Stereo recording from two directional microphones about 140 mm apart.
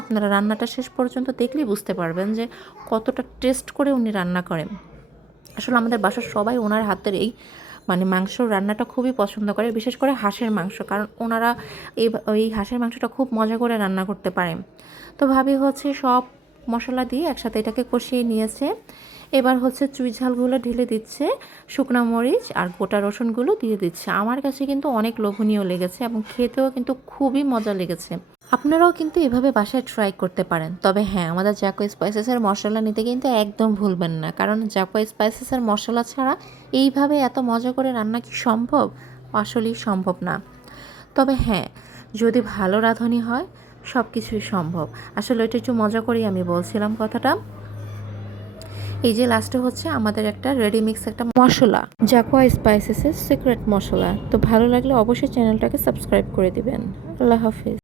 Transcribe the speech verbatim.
আপনারা রান্নাটা শেষ পর্যন্ত দেখলেই বুঝতে পারবেন যে কতটা টেস্ট করে উনি রান্না করেন। আসলে আমাদের বাসার সবাই ওনার হাতের এই মানে মাংস রান্নাটা খুবই পছন্দ করে, বিশেষ করে হাঁসের মাংস, কারণ ওনারা এই এই হাঁসের মাংসটা খুব মজা করে রান্না করতে পারেন। তো ভাবি হচ্ছে সব মশলা দিয়ে একসাথে এটাকে কষিয়ে নিয়েছে। এবার হচ্ছে চুই ঝালগুলো ঢেলে দিচ্ছে, শুকনো মরিচ আর গোটা রসুনগুলো দিয়ে দিচ্ছে। আমার কাছে কিন্তু অনেক লোভনীয় লেগেছে এবং খেতেও কিন্তু খুবই মজা লেগেছে। আপনারাও কিন্তু এভাবে বাসায় ট্রাই করতে পারেন। তবে হ্যাঁ, আমাদের জ্যাকো স্পাইসেসের মশলা নিতে কিন্তু একদম ভুলবেন না, কারণ জ্যাকো স্পাইসেসের মশলা ছাড়া এইভাবে এত মজা করে রান্না কি সম্ভব? আসলেই সম্ভব না। তবে হ্যাঁ, যদি ভালো রাঁধুনি হয় সব কিছুই সম্ভব। আসলে ওইটা একটু মজা করেই আমি বলছিলাম কথাটা। এই যে লাস্টে হচ্ছে আমাদের একটা রেডি মিক্স একটা মশলা, জ্যাকো স্পাইসেসের সিক্রেট মশলা। তো ভালো লাগলে অবশ্যই চ্যানেলটাকে সাবস্ক্রাইব করে দিবেন। আল্লাহ হাফিজ।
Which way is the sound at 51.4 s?
65° right (ahead or behind).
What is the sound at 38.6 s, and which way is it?
A woman's voice, 30° right (ahead or behind).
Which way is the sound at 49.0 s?
20° right (ahead or behind).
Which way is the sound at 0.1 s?
30° right (ahead or behind).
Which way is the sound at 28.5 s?
35° right (ahead or behind).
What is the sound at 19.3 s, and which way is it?
A woman's voice, 25° right (ahead or behind).